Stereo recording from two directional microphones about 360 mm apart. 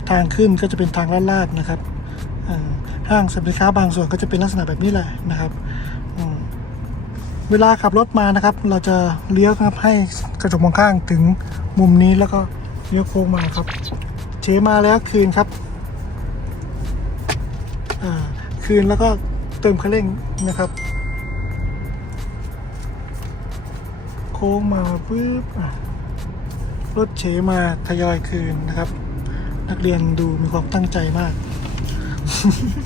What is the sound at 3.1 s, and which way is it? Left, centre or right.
Speech, centre.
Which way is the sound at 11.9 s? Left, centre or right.
Centre.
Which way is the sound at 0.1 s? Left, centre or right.
Centre.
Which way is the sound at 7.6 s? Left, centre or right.
Centre.